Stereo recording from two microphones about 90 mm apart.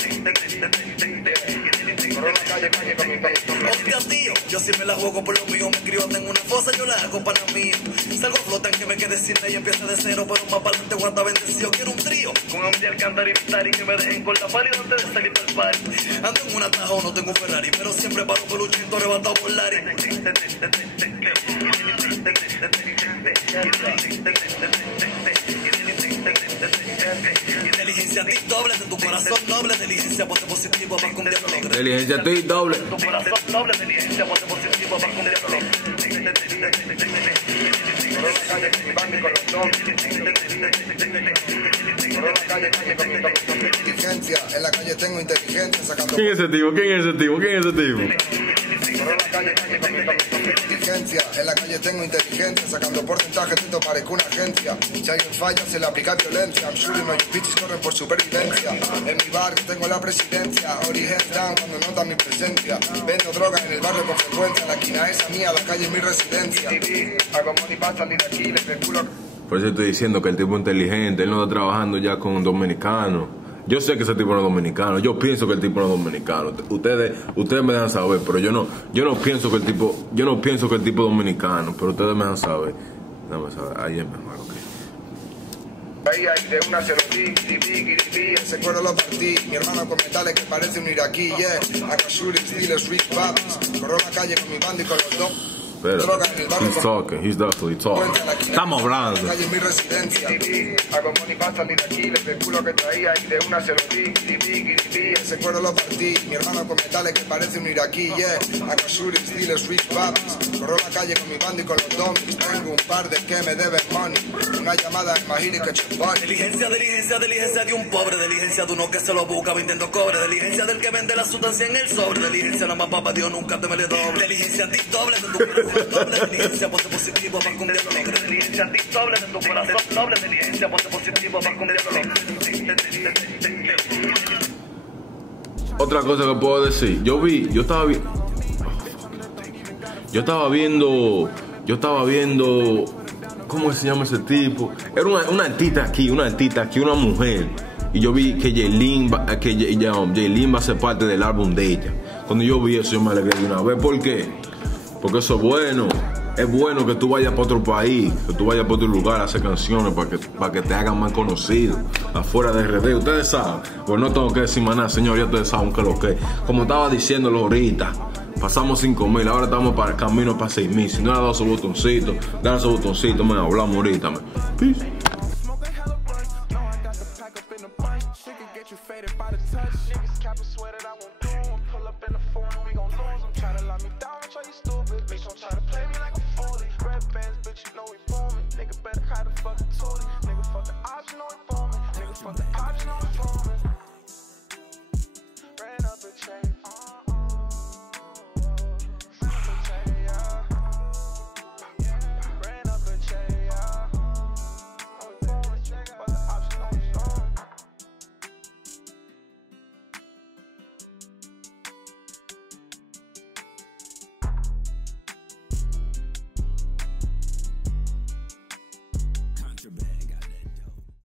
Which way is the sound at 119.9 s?
40° left (ahead or behind).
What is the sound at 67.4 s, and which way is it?
Speech, 40° left (ahead or behind).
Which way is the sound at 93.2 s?
40° left (ahead or behind).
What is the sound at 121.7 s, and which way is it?
Speech, 45° left (ahead or behind).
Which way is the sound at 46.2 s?
15° right (ahead or behind).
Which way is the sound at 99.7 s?
35° left (ahead or behind).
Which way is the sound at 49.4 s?
45° left (ahead or behind).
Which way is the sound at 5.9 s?
45° left (ahead or behind).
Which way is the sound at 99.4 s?
45° left (ahead or behind).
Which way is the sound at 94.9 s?
50° left (ahead or behind).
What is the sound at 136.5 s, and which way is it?
Speech, 15° right (ahead or behind).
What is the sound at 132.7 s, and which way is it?
Music, 50° left (ahead or behind).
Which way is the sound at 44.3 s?
30° left (ahead or behind).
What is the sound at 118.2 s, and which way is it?
A man's voice, 65° left (ahead or behind).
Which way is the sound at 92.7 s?
50° left (ahead or behind).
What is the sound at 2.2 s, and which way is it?
Music, 40° left (ahead or behind).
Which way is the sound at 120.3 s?
50° left (ahead or behind).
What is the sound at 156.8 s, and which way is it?
Speech, 15° right (ahead or behind).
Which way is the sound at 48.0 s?
40° left (ahead or behind).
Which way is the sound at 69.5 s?
20° right (ahead or behind).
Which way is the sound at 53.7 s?
25° left (ahead or behind).